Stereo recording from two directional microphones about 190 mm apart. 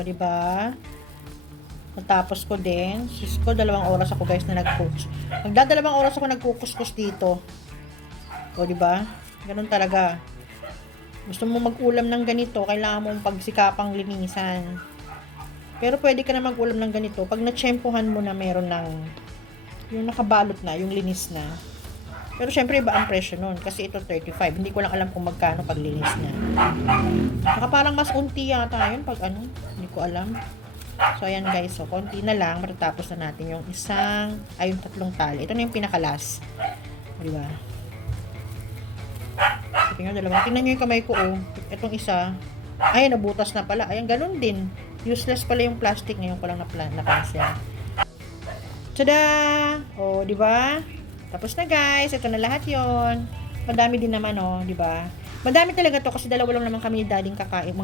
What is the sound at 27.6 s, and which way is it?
A woman's voice, 35° left (ahead or behind).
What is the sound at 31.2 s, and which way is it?
A woman's voice, 40° left (ahead or behind).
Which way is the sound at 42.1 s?
40° left (ahead or behind).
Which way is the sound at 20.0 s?
40° left (ahead or behind).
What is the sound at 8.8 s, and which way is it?
A woman's voice, 40° left (ahead or behind).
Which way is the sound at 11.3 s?
35° left (ahead or behind).